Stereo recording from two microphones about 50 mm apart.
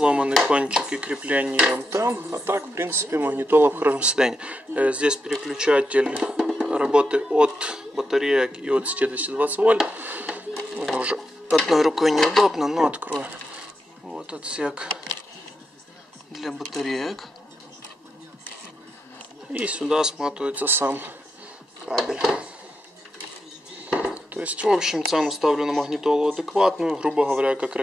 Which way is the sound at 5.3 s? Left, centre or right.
Centre.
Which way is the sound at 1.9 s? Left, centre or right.
Right.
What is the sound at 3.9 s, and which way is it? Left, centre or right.
Speech, right.